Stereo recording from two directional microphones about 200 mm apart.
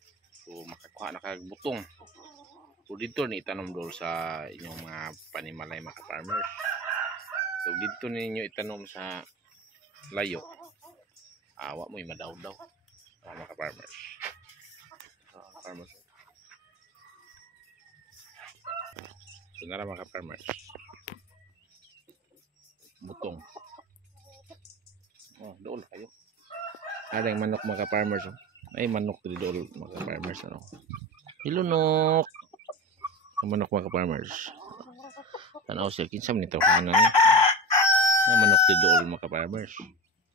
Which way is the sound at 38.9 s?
40° right (ahead or behind).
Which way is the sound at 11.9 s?
5° left (ahead or behind).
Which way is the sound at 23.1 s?
35° right (ahead or behind).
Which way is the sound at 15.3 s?
15° right (ahead or behind).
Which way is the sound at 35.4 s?
30° right (ahead or behind).